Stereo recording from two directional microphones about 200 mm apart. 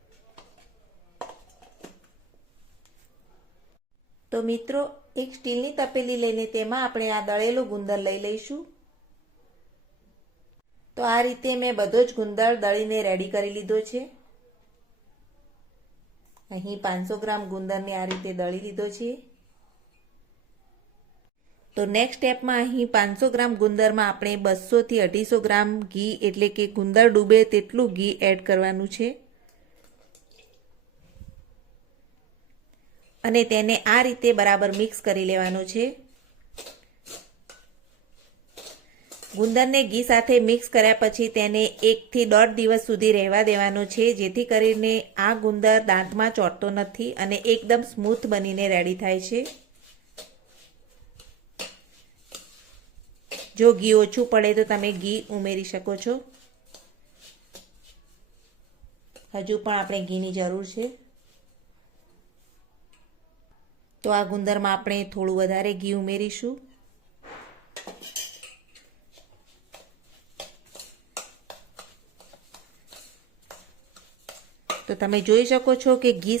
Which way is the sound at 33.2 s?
45° right (ahead or behind).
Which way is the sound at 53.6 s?
45° right (ahead or behind).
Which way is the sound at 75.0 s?
55° right (ahead or behind).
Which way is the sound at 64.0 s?
40° right (ahead or behind).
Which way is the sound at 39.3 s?
45° right (ahead or behind).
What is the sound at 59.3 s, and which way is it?
Speech, 30° right (ahead or behind).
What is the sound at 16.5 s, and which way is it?
Speech, 20° right (ahead or behind).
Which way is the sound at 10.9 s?
15° right (ahead or behind).